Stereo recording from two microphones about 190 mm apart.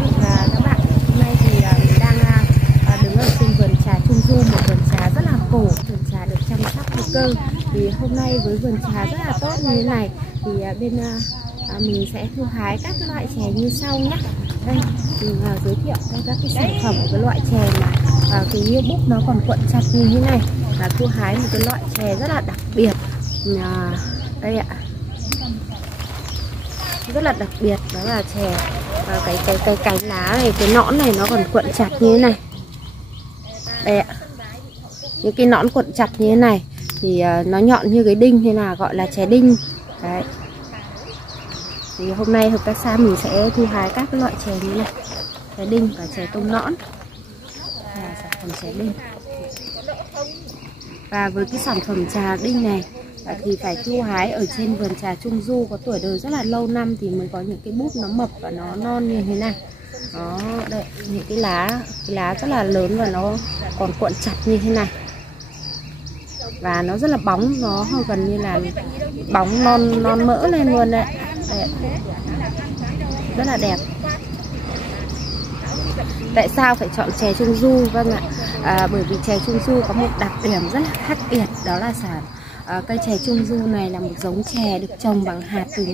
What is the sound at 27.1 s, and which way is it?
Speech, 5° right (ahead or behind).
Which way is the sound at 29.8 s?
5° right (ahead or behind).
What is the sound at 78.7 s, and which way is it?
Speech, centre (ahead or behind).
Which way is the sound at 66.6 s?
Centre (ahead or behind).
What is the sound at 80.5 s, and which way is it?
Speech, centre (ahead or behind).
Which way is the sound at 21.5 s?
5° right (ahead or behind).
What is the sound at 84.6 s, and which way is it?
Speech, centre (ahead or behind).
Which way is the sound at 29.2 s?
15° right (ahead or behind).